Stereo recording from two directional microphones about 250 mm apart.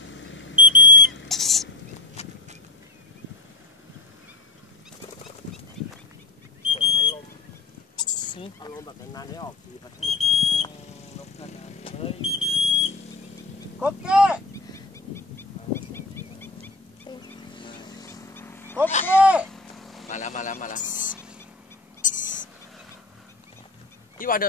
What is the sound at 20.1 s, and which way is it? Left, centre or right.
Speech, left.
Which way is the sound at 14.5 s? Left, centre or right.
Centre.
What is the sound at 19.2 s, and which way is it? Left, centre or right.
Vehicle, centre.